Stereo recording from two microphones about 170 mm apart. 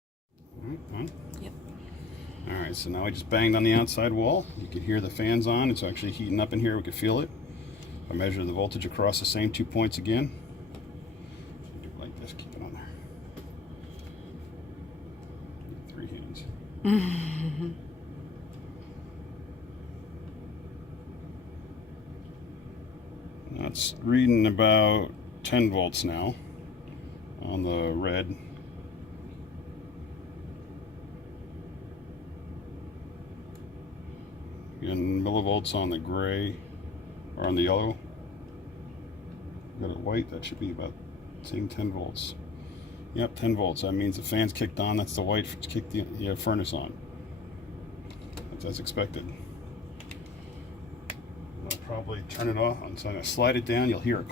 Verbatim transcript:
Fun. Yep. All right, so now I just banged on the outside wall. You can hear the fans on. It's actually heating up in here. We can feel it. I measure the voltage across the same two points again. Do it like this. Keep it on there. Three hands. Now it's reading about ten volts now on the red. Again, millivolts on the gray, or on the yellow. Got it white, that should be about saying ten volts. Yep, ten volts. That means the fan's kicked on. That's the white kicked the yeah, furnace on. That's as expected. I'll probably turn it off. So I'm going to slide it down. You'll hear it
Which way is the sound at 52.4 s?
70° left (ahead or behind).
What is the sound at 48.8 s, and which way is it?
Speech, 90° left.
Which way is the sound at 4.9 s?
90° left.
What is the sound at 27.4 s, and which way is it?
Speech, 85° left.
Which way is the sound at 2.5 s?
75° left (ahead or behind).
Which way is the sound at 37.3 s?
75° left (ahead or behind).